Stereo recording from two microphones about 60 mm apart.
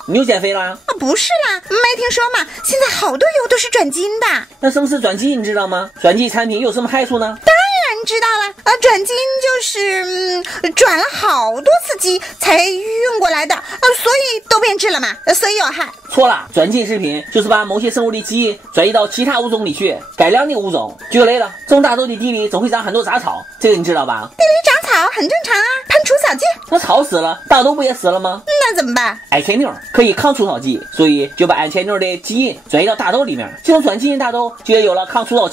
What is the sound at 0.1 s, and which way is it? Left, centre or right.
Speech, right.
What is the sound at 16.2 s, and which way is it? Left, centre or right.
Speech, right.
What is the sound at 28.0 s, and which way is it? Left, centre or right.
Speech, right.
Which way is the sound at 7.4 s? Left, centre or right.
Centre.